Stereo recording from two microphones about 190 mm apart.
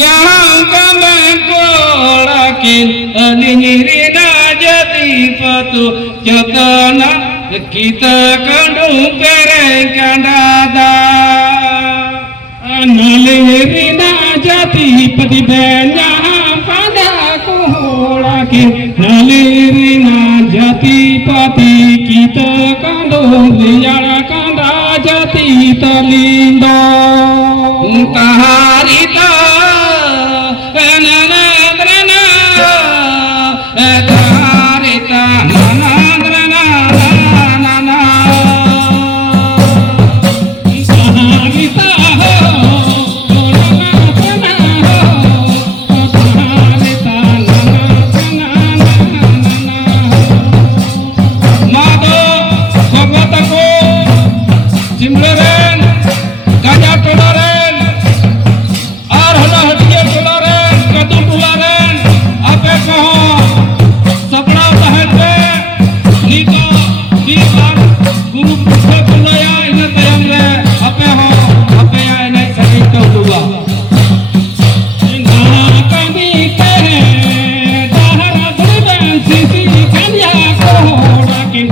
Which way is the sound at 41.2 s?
35° left (ahead or behind).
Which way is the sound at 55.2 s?
35° left (ahead or behind).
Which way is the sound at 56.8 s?
30° left (ahead or behind).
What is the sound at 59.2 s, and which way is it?
Music, 25° left (ahead or behind).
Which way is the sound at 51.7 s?
35° left (ahead or behind).